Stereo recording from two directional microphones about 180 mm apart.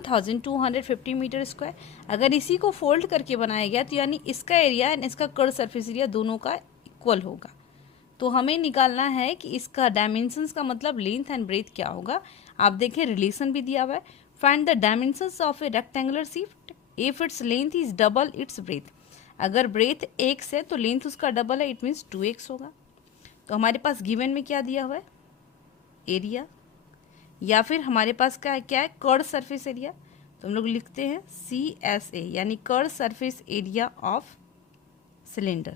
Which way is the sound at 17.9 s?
40° left (ahead or behind).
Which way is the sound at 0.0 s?
30° left (ahead or behind).